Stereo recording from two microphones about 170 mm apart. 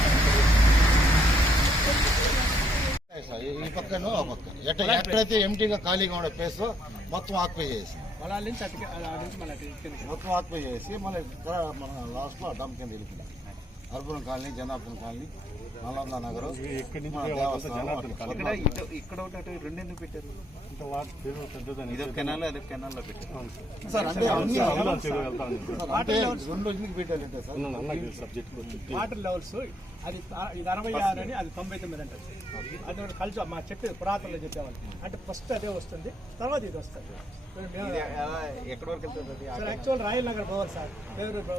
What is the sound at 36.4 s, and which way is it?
Speech, 20° right (ahead or behind).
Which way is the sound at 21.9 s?
Centre (ahead or behind).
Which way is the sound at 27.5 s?
5° right (ahead or behind).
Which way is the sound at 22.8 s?
10° left (ahead or behind).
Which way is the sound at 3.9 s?
25° right (ahead or behind).